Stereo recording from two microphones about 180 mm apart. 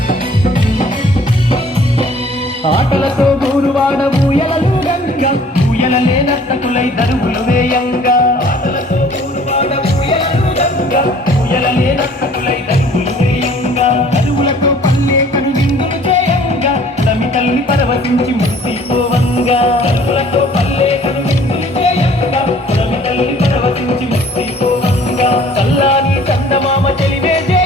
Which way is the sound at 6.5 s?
40° left (ahead or behind).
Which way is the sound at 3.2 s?
5° left (ahead or behind).